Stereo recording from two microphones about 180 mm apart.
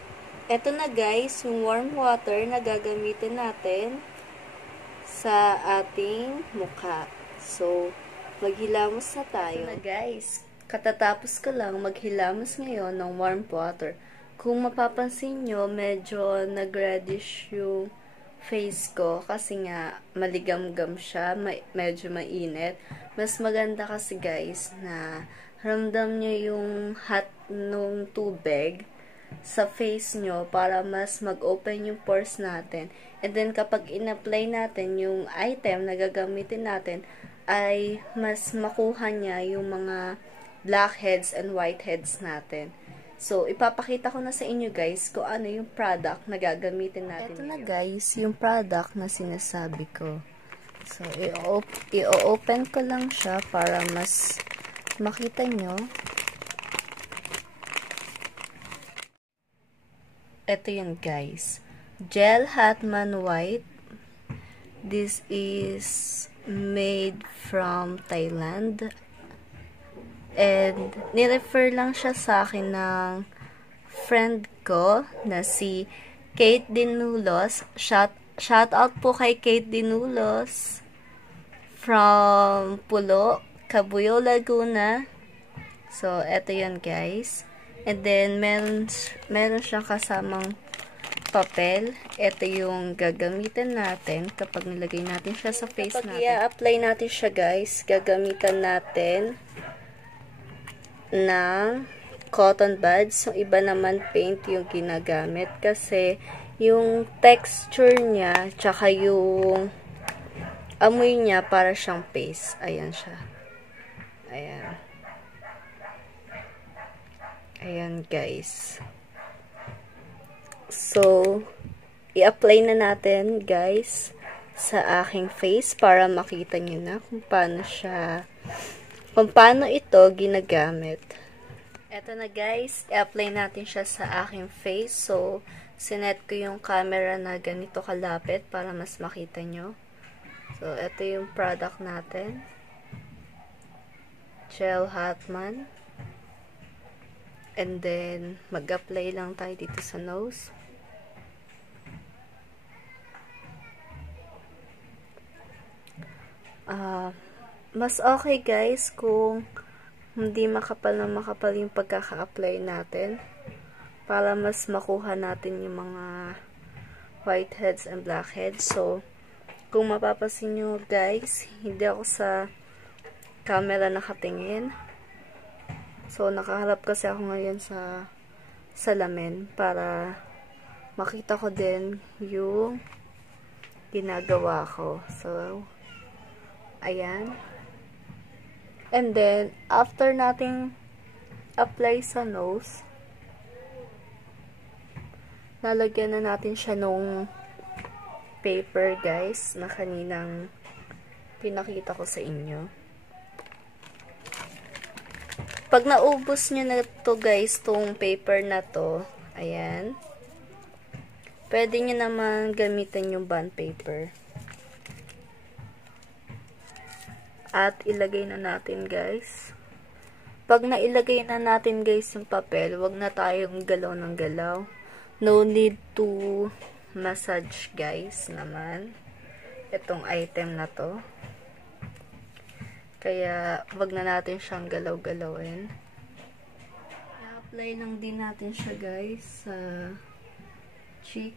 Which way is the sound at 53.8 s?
5° right (ahead or behind).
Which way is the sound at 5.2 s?
Centre (ahead or behind).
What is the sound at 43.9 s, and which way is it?
A woman's voice, 5° left (ahead or behind).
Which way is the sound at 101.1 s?
5° right (ahead or behind).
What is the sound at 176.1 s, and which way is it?
A woman's voice, 15° right (ahead or behind).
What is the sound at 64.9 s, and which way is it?
A woman's voice, centre (ahead or behind).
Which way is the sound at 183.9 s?
10° right (ahead or behind).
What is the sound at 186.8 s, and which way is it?
Speech, 15° right (ahead or behind).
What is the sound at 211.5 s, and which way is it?
Speech, centre (ahead or behind).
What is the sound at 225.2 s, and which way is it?
Speech, 35° right (ahead or behind).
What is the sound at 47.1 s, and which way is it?
Speech, 20° right (ahead or behind).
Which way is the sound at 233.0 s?
Centre (ahead or behind).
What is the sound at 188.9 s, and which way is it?
A woman's voice, 25° right (ahead or behind).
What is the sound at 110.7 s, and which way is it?
A woman's voice, 5° right (ahead or behind).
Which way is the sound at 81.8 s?
Centre (ahead or behind).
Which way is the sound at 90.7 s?
20° right (ahead or behind).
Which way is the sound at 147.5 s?
Centre (ahead or behind).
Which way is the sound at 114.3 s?
5° right (ahead or behind).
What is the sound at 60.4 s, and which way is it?
A woman's voice, centre (ahead or behind).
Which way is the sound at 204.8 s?
5° left (ahead or behind).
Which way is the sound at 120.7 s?
10° right (ahead or behind).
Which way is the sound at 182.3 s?
5° right (ahead or behind).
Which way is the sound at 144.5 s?
Centre (ahead or behind).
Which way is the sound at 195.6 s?
20° right (ahead or behind).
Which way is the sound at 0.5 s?
Centre (ahead or behind).